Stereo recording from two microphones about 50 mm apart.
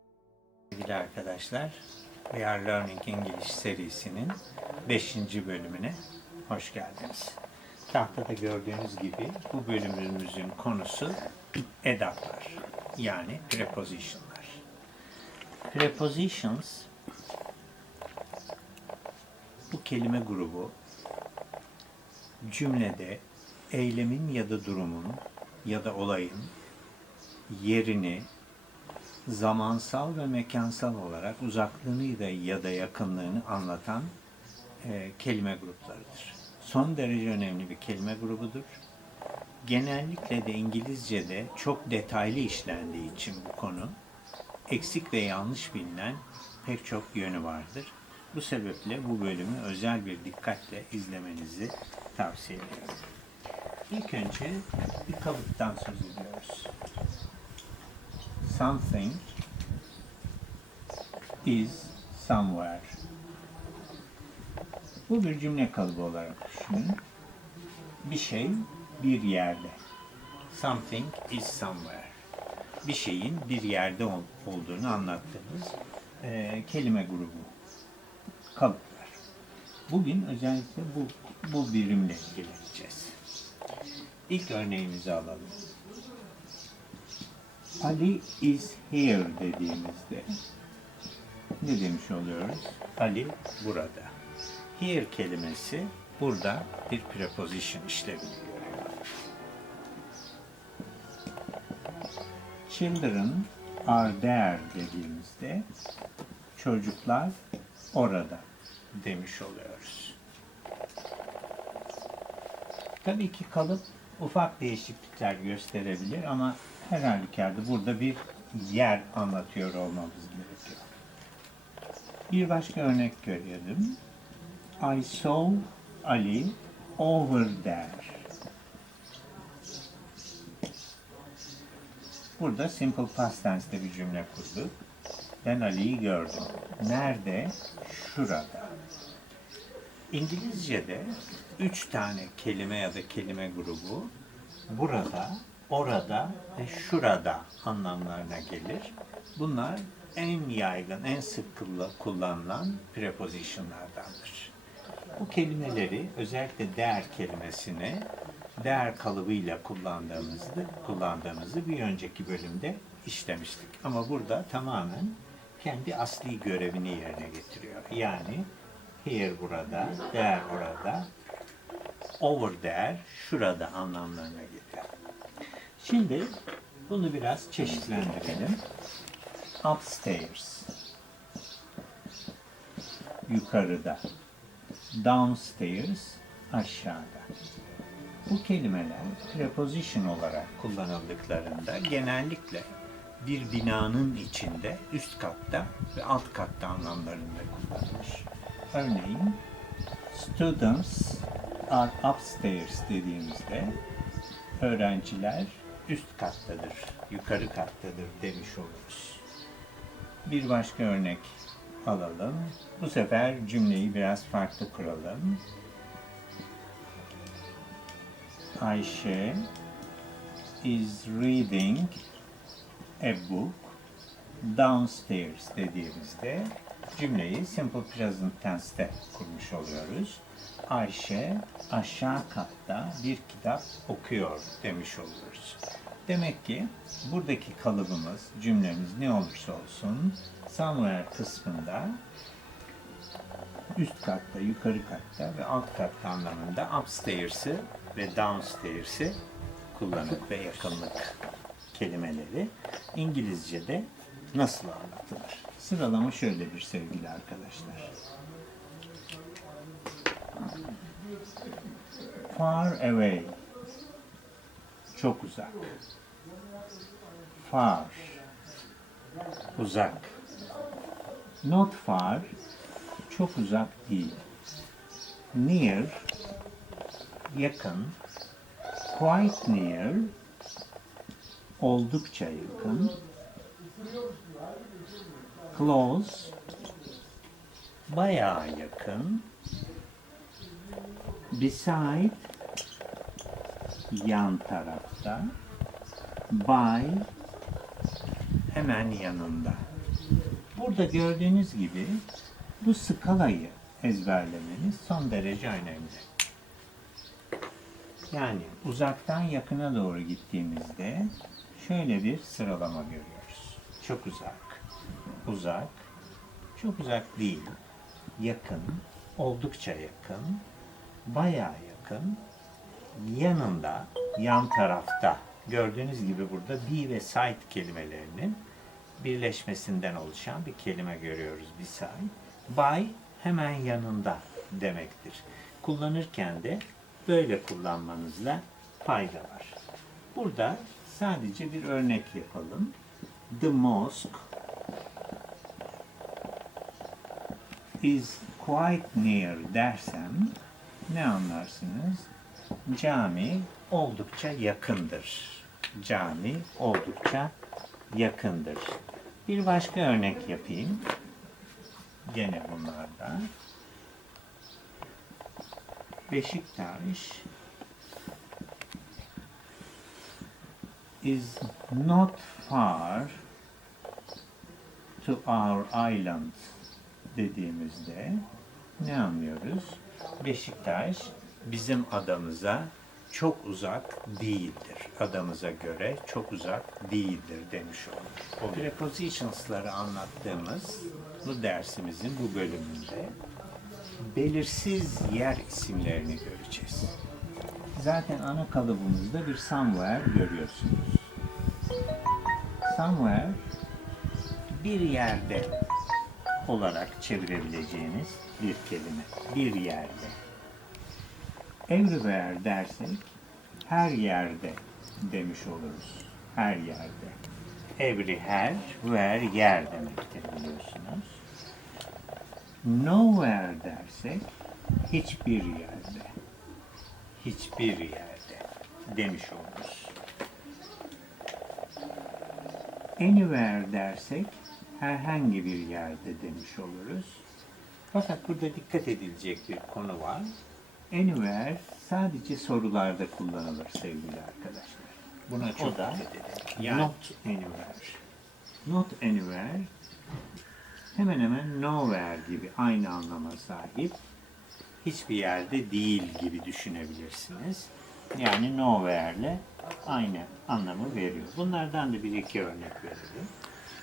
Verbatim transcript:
Sevgili arkadaşlar, We Are Learning English serisinin beşinci bölümüne hoş geldiniz. Tahtada gördüğünüz gibi bu bölümümüzün konusu edatlar, yani prepositionlar. Prepositions, bu kelime grubu cümlede eylemin ya da durumun ya da olayın yerini zamansal ve mekansal olarak uzaklığını da ya da yakınlığını anlatan e, kelime gruplarıdır. Son derece önemli bir kelime grubudur. Genellikle de İngilizce'de çok detaylı işlendiği için bu konu eksik ve yanlış bilinen pek çok yönü vardır. Bu sebeple bu bölümü özel bir dikkatle izlemenizi tavsiye ederim. İlk önce bir kalıptan söz ediyoruz. Something is somewhere. Bu bir cümle kalıbı olarak düşünün. Bir şey bir yerde. Something is somewhere. Bir şeyin bir yerde olduğunu anlattığımız e, kelime grubu, kalıplar. Bugün özellikle bu, bu birimle ilgileneceğiz. İlk örneğimizi alalım. Ali is here dediğimizde ne demiş oluyoruz? Ali burada. Here kelimesi burada bir preposition işlevini görüyor. Children are there dediğimizde çocuklar orada demiş oluyoruz. Tabii ki kalıp ufak değişiklikler gösterebilir ama her halükarda burada bir yer anlatıyor olmamız gerekiyor. Bir başka örnek görelim. I saw Ali over there. Burada simple past tense'te bir cümle kurduk. Ben Ali'yi gördüm. Nerede? Şurada. İngilizce'de üç tane kelime ya da kelime grubu burada, orada ve şurada anlamlarına gelir. Bunlar en yaygın, en sık kullanılan prepositionlardandır. Bu kelimeleri özellikle there kelimesini there kalıbıyla kullandığımızda, kullandığımızı bir önceki bölümde işlemiştik. Ama burada tamamen kendi asli görevini yerine getiriyor. Yani here burada, there orada, over there şurada anlamlarına geliyor. Şimdi bunu biraz çeşitlendirelim. Upstairs, yukarıda. Downstairs, aşağıda. Bu kelimeler preposition olarak kullanıldıklarında genellikle bir binanın içinde üst katta ve alt katta anlamlarında kullanılır. Örneğin students are upstairs dediğimizde öğrenciler üst kattadır, yukarı kattadır demiş oluruz. Bir başka örnek alalım. Bu sefer cümleyi biraz farklı kuralım. Ayşe is reading a book downstairs dediğimizde cümleyi simple present tense'te kurmuş oluyoruz. Ayşe aşağı katta bir kitap okuyor demiş oluyoruz. Demek ki buradaki kalıbımız, cümlemiz ne olursa olsun somewhere kısmında Üst katta, yukarı katta ve alt katta anlamında upstairs'ı ve downstairs'i kullanır ve yakınlık kelimeleri İngilizce'de nasıl anlatılır? Sıralama şöyledir sevgili arkadaşlar. Far away, çok uzak. Far, uzak. Not far, çok uzak değil. Near, yakın. Quite near, oldukça yakın. Close, bayağı yakın. Beside, yan tarafta. By, hemen yanında. Burada gördüğünüz gibi bu skalayı ezberlemeniz son derece önemli. Yani uzaktan yakına doğru gittiğimizde şöyle bir sıralama görüyoruz. Çok uzak, uzak, çok uzak değil, yakın, oldukça yakın, bayağı yakın, yanında, yan tarafta. Gördüğünüz gibi burada be ve side kelimelerinin birleşmesinden oluşan bir kelime görüyoruz beside. By, hemen yanında demektir. Kullanırken de böyle kullanmanızda fayda var. Burada sadece bir örnek yapalım. The mosque is quite near dersem ne anlarsınız? Cami oldukça yakındır. Cami oldukça yakındır. Bir başka örnek yapayım. Gene bunlardan. Beşiktaş is not far to our island dediğimizde ne anlıyoruz? Beşiktaş bizim adamıza çok uzak değildir. Adamıza göre çok uzak değildir demiş olur. Prepositions'ları anlattığımız bu dersimizin bu bölümünde belirsiz yer isimlerini göreceğiz. Zaten ana kalıbımızda bir somewhere görüyorsunuz. Somewhere bir yerde olarak çevirebileceğiniz bir kelime. Bir yerde. Everywhere dersek her yerde demiş oluruz. Her yerde. Every, her, where, yer demektir biliyorsunuz. Nowhere dersek hiçbir yerde. Hiçbir yerde demiş oluruz. Anywhere dersek herhangi bir yerde demiş oluruz. Fakat burada dikkat edilecek bir konu var. Anywhere sadece sorularda kullanılır sevgili arkadaşlar. Buna çok dikkat edin. Yani not anywhere. Not anywhere hemen hemen nowhere gibi aynı anlama sahip. Hiçbir yerde değil gibi düşünebilirsiniz. Yani nowhere ile aynı anlamı veriyor. Bunlardan da bir iki örnek verelim.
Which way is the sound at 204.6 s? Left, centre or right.
Centre.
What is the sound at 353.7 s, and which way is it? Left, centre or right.
Speech, centre.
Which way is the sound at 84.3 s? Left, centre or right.
Centre.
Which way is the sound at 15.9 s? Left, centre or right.
Centre.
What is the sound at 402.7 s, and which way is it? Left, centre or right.
A man's voice, centre.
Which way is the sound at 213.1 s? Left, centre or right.
Centre.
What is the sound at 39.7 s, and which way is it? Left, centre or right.
Speech, centre.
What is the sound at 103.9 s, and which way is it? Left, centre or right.
Speech, centre.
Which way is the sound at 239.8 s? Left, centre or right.
Centre.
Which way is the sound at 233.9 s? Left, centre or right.
Centre.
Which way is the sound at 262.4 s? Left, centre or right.
Centre.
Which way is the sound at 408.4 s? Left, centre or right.
Centre.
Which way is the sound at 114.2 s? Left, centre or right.
Centre.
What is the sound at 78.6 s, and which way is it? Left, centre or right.
Speech, left.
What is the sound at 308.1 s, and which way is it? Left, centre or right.
Speech, centre.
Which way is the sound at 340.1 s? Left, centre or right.
Centre.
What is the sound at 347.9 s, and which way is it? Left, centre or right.
Speech, centre.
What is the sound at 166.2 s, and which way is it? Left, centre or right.
A man's voice, centre.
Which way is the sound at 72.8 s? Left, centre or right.
Centre.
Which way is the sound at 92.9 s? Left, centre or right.
Centre.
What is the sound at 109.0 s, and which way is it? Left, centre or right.
Speech, centre.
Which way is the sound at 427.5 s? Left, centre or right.
Centre.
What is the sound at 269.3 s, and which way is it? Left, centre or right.
Speech, centre.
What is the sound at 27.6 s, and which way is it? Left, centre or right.
Speech, centre.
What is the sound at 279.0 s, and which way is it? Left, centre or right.
Speech, centre.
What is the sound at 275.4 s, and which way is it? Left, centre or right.
Speech, centre.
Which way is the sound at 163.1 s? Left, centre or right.
Centre.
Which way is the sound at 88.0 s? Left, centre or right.
Centre.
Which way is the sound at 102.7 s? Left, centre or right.
Centre.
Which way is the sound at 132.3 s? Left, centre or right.
Centre.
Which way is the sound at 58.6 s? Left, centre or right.
Centre.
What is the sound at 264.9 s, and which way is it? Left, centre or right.
Speech, centre.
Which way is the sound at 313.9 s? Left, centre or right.
Centre.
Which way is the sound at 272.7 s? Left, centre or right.
Centre.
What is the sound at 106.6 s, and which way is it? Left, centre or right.
Speech, centre.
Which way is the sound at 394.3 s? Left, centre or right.
Centre.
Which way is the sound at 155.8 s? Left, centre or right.
Centre.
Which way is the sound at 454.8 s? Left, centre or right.
Centre.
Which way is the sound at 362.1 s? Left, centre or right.
Centre.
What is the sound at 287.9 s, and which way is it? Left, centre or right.
Speech, centre.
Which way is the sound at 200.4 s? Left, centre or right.
Centre.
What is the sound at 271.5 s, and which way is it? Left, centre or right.
Speech, centre.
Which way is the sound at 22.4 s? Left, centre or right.
Centre.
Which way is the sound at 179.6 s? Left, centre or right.
Centre.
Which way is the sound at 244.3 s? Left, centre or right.
Centre.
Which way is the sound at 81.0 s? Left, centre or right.
Left.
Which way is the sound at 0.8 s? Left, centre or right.
Centre.